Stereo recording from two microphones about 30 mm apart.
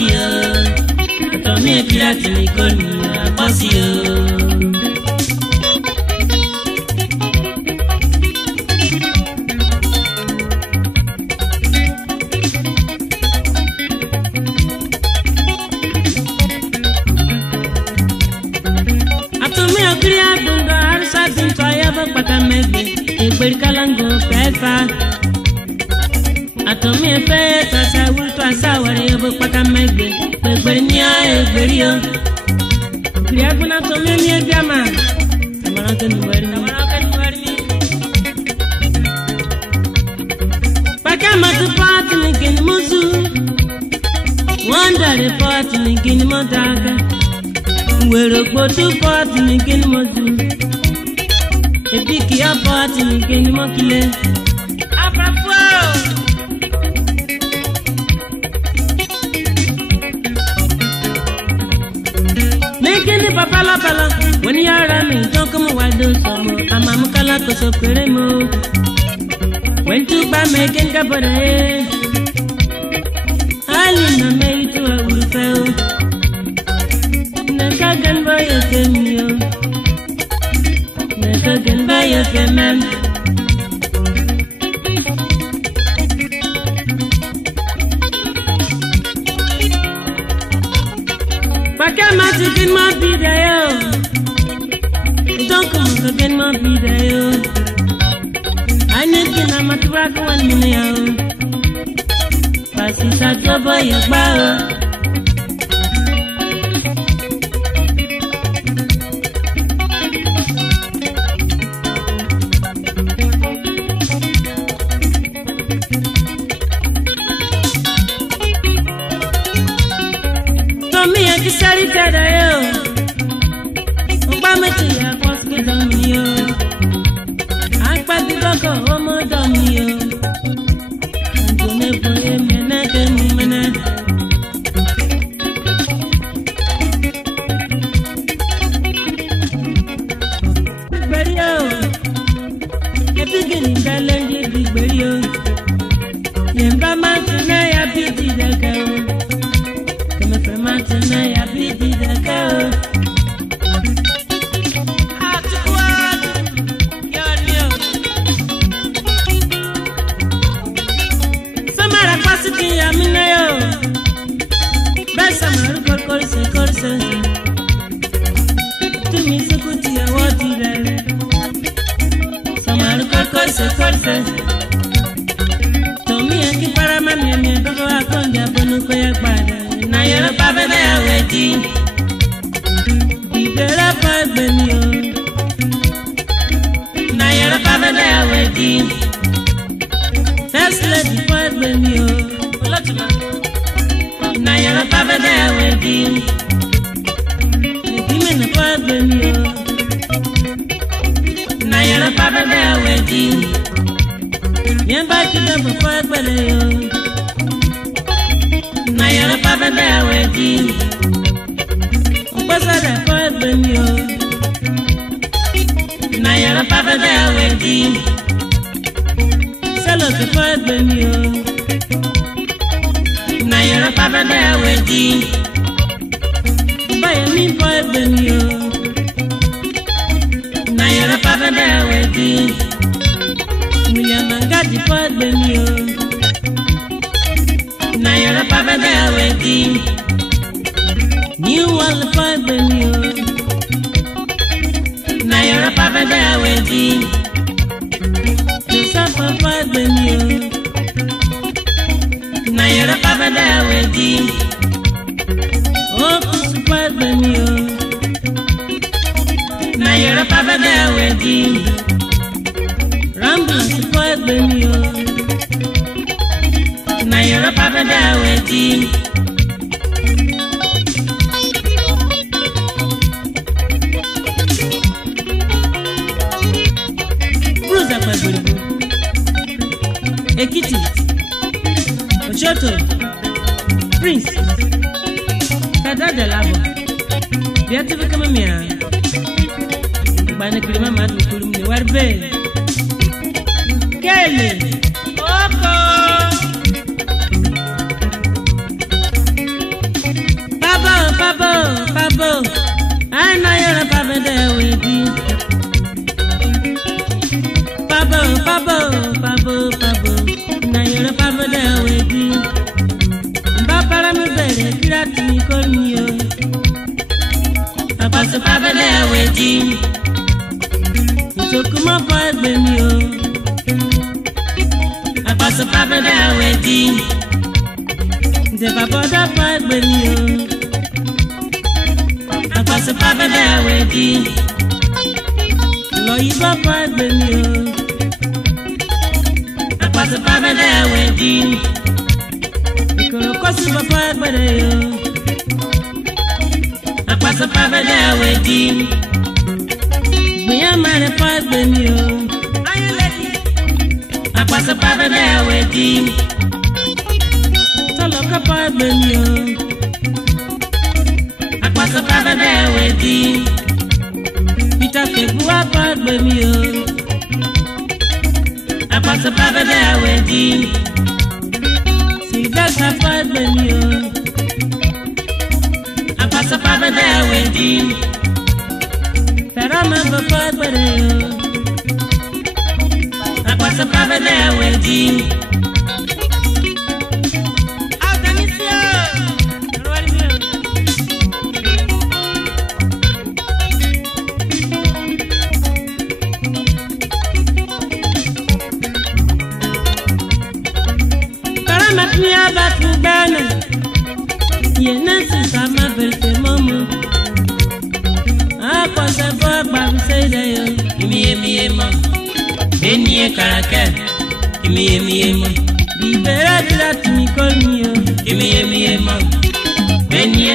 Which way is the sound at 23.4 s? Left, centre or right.
Right.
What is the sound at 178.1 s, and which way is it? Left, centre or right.
Music, centre.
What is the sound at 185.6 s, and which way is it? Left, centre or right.
Music, centre.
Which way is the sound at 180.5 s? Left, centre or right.
Centre.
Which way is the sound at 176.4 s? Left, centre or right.
Centre.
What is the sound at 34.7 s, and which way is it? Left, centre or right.
Music, centre.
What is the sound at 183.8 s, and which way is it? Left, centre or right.
Music, centre.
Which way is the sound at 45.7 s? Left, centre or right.
Right.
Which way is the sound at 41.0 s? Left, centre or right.
Right.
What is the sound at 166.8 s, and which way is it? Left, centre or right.
Music, right.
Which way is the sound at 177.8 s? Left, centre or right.
Centre.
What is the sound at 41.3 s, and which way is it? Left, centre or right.
Music, centre.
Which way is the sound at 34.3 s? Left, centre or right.
Right.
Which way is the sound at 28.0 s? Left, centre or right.
Right.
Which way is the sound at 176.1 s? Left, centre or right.
Right.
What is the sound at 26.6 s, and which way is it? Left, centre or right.
Music, right.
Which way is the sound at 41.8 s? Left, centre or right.
Right.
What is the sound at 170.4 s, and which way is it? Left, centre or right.
Music, right.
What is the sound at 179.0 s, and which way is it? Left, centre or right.
Music, right.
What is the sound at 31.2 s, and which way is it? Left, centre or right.
Music, right.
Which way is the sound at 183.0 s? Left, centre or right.
Right.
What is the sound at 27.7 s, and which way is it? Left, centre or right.
Music, centre.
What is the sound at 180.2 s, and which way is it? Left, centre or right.
Music, right.